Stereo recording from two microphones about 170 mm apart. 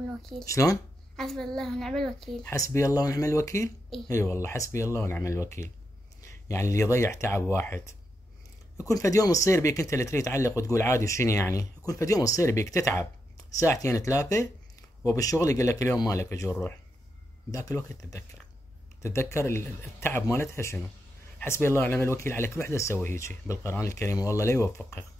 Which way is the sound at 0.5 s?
20° left (ahead or behind).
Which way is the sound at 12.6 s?
20° left (ahead or behind).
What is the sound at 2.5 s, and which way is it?
Speech, 20° left (ahead or behind).